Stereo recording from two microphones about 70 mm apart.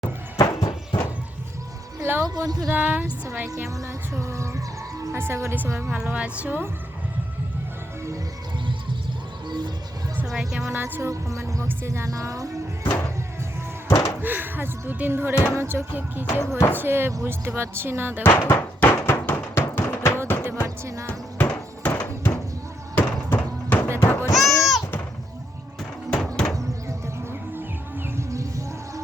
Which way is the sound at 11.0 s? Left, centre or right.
Right.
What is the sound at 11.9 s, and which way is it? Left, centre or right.
Speech, right.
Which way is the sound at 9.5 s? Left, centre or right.
Right.